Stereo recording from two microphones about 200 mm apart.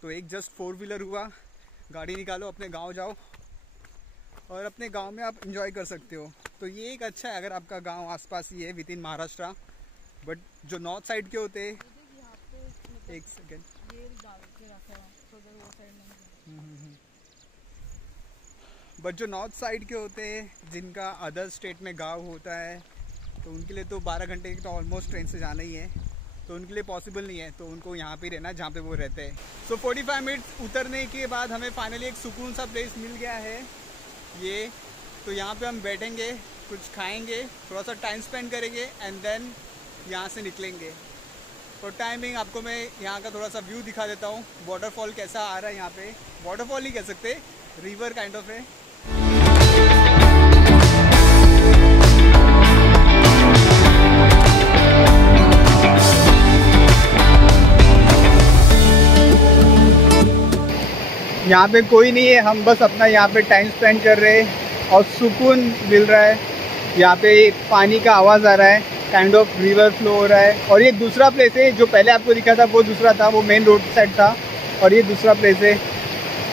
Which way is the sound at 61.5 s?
5° right (ahead or behind).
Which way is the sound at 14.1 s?
25° left (ahead or behind).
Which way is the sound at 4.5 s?
5° left (ahead or behind).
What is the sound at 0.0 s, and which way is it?
Speech, 10° left (ahead or behind).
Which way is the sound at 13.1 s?
5° left (ahead or behind).